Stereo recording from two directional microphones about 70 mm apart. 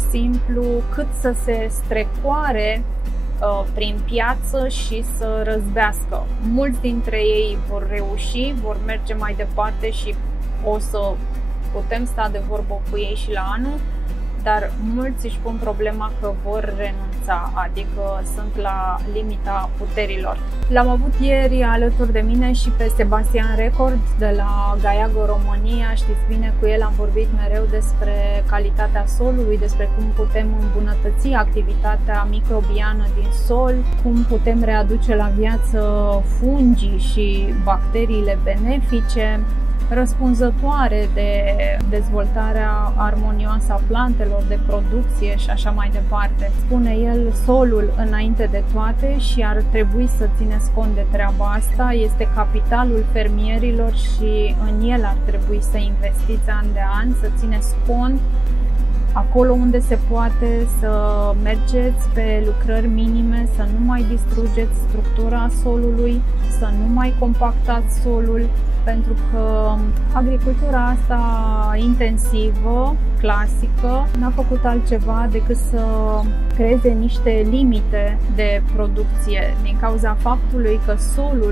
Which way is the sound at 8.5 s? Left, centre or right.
Centre.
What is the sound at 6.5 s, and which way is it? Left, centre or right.
Speech, centre.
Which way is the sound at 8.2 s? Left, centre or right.
Left.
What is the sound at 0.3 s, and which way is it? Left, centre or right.
Speech, centre.